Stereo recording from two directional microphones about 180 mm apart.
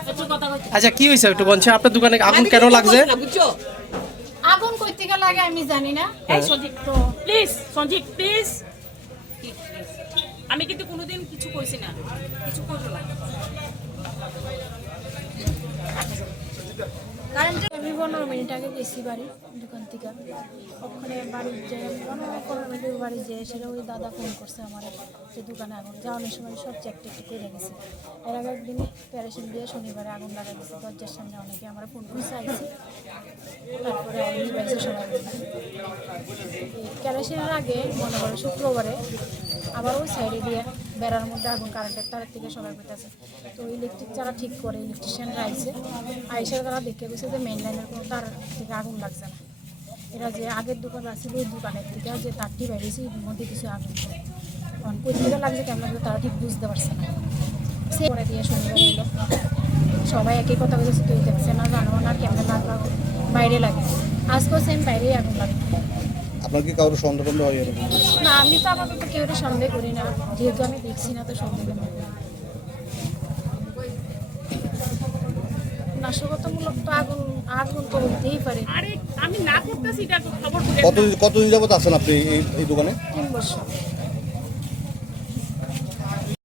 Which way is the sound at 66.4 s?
25° left (ahead or behind).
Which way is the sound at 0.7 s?
20° right (ahead or behind).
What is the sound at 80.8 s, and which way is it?
Speech, 25° left (ahead or behind).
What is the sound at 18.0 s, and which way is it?
A woman's voice, centre (ahead or behind).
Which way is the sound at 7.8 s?
15° left (ahead or behind).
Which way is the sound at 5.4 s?
35° right (ahead or behind).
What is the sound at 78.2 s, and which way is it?
Speech, 5° right (ahead or behind).